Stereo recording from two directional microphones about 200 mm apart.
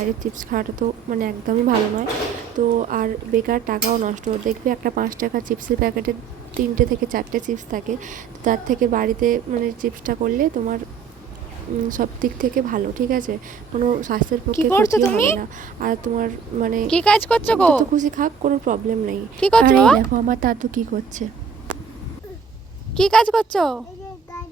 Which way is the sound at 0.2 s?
40° right (ahead or behind).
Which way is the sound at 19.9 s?
40° right (ahead or behind).